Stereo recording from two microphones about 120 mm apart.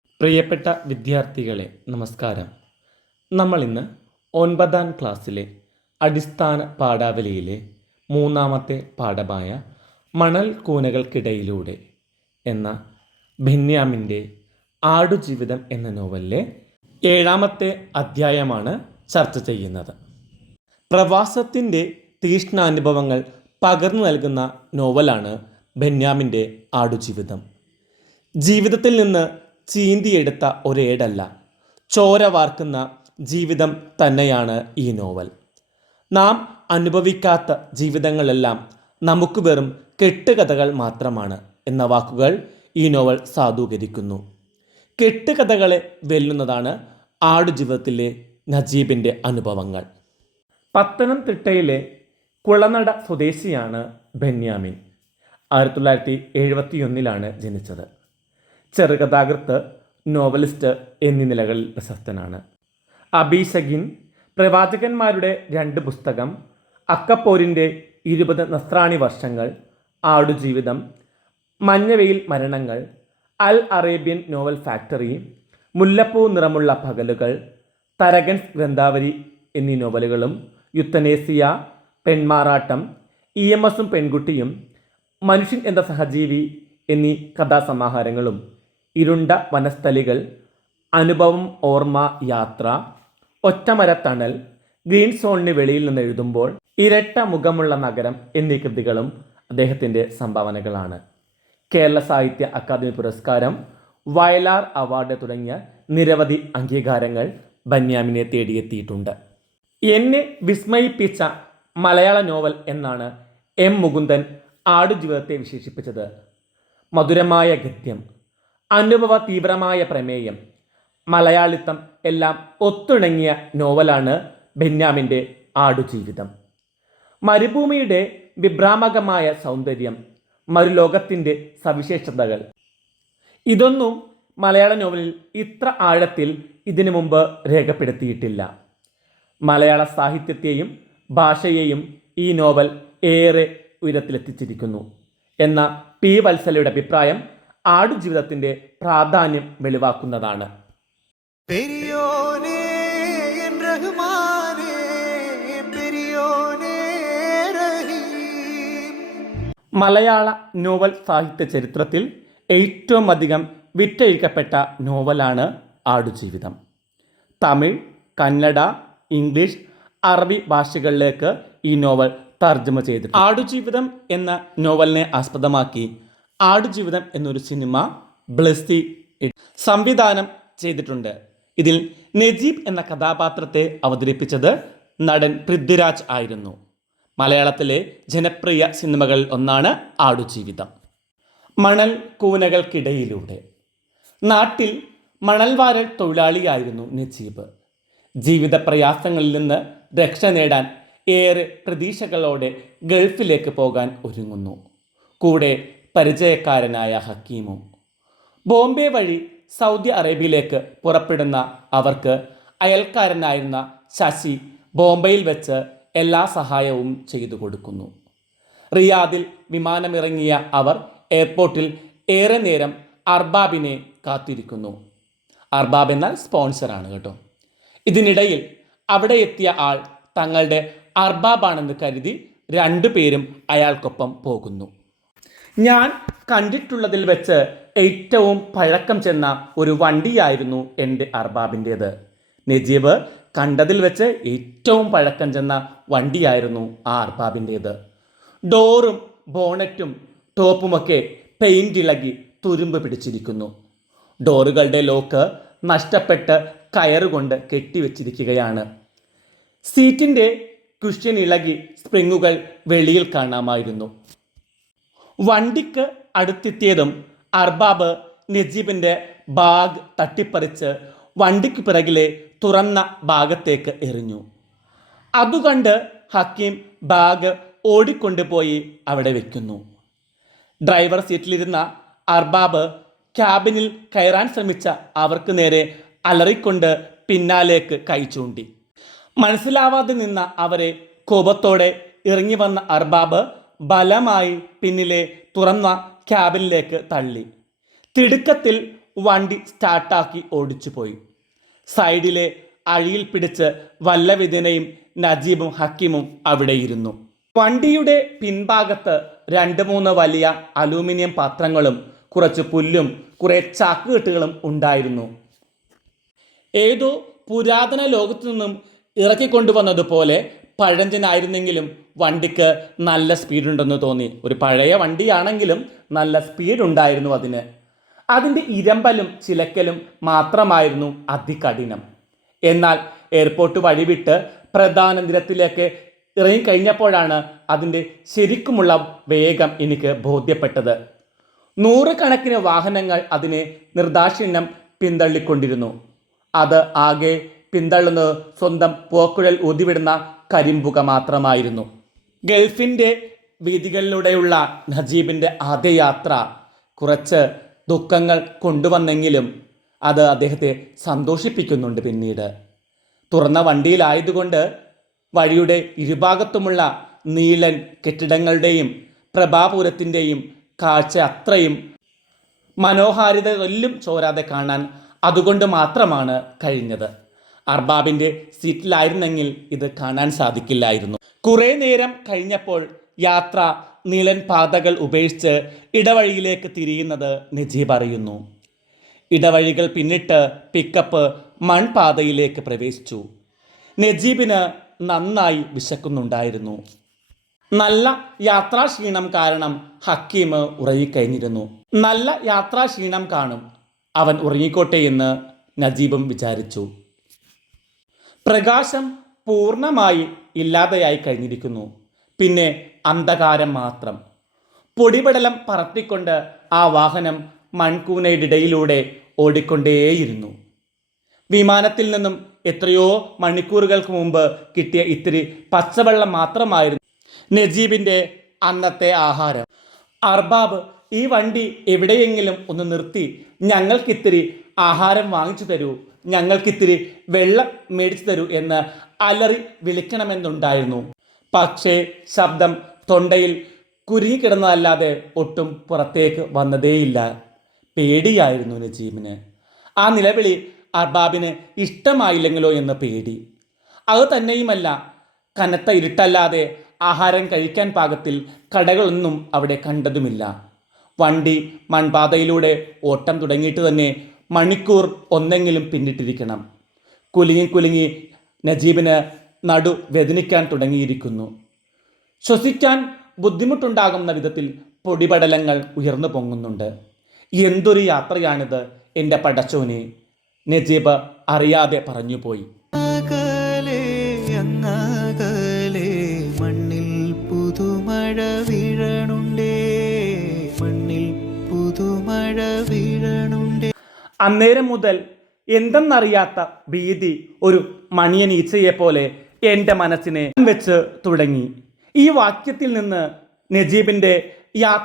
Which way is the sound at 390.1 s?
45° right (ahead or behind).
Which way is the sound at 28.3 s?
35° right (ahead or behind).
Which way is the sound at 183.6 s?
35° right (ahead or behind).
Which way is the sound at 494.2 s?
30° right (ahead or behind).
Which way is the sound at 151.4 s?
Centre (ahead or behind).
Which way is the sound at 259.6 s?
45° right (ahead or behind).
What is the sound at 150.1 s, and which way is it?
A man's voice, 45° right (ahead or behind).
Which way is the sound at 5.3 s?
40° right (ahead or behind).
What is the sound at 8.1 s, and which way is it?
A man's voice, 55° right (ahead or behind).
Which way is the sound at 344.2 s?
35° right (ahead or behind).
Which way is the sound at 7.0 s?
30° right (ahead or behind).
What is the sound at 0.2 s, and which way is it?
A man's voice, 45° right (ahead or behind).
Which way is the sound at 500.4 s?
35° right (ahead or behind).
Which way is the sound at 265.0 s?
35° right (ahead or behind).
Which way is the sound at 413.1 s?
35° right (ahead or behind).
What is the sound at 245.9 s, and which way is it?
Speech, 45° right (ahead or behind).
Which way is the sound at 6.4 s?
55° right (ahead or behind).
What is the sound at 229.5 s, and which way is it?
Speech, 40° right (ahead or behind).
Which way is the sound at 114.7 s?
40° right (ahead or behind).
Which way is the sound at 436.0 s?
40° right (ahead or behind).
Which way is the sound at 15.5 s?
50° right (ahead or behind).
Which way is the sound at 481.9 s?
40° right (ahead or behind).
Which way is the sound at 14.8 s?
30° right (ahead or behind).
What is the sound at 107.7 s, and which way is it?
A man's voice, 45° right (ahead or behind).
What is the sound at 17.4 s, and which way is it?
Speech, 30° right (ahead or behind).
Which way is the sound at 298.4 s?
30° right (ahead or behind).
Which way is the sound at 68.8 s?
40° right (ahead or behind).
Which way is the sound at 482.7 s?
Centre (ahead or behind).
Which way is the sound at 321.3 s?
40° right (ahead or behind).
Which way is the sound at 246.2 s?
30° right (ahead or behind).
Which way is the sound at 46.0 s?
30° right (ahead or behind).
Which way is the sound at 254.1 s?
45° right (ahead or behind).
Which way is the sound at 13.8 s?
55° right (ahead or behind).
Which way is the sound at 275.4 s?
40° right (ahead or behind).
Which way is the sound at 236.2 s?
30° right (ahead or behind).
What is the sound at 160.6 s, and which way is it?
Speech, 35° right (ahead or behind).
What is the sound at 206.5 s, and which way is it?
A man's voice, 40° right (ahead or behind).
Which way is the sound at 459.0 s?
35° right (ahead or behind).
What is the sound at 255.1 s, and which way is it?
Speech, 30° right (ahead or behind).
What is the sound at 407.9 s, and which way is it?
A man's voice, 40° right (ahead or behind).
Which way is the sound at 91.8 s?
40° right (ahead or behind).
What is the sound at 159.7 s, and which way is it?
Speech, 40° right (ahead or behind).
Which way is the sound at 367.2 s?
35° right (ahead or behind).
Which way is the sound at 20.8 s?
30° right (ahead or behind).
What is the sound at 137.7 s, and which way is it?
Speech, 35° right (ahead or behind).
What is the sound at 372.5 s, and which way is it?
Speech, 30° right (ahead or behind).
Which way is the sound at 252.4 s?
30° right (ahead or behind).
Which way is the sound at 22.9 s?
30° right (ahead or behind).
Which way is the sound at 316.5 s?
40° right (ahead or behind).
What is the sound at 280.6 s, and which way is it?
Speech, 40° right (ahead or behind).